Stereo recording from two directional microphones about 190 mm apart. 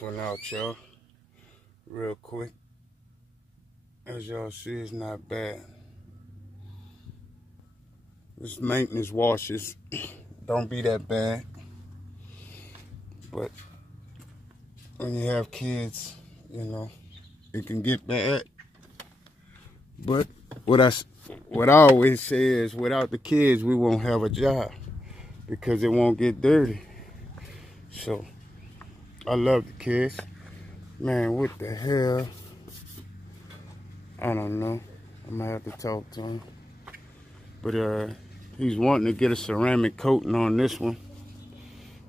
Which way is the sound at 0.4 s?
5° left (ahead or behind).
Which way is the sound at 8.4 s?
5° left (ahead or behind).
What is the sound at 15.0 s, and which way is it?
Speech, 10° left (ahead or behind).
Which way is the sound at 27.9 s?
Centre (ahead or behind).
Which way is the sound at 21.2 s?
10° left (ahead or behind).